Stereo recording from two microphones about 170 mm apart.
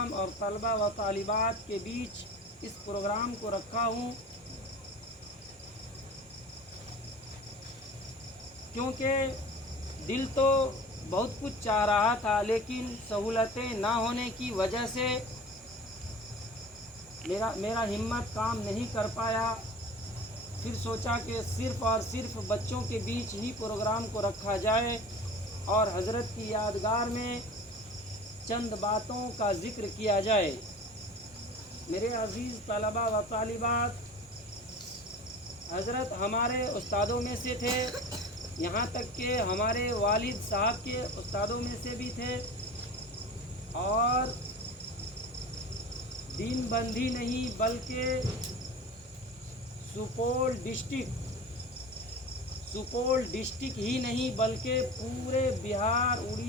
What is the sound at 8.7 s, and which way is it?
Cricket, 50° left (ahead or behind).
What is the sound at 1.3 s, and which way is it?
Cricket, 50° left (ahead or behind).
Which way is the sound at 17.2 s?
Centre (ahead or behind).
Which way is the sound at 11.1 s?
10° left (ahead or behind).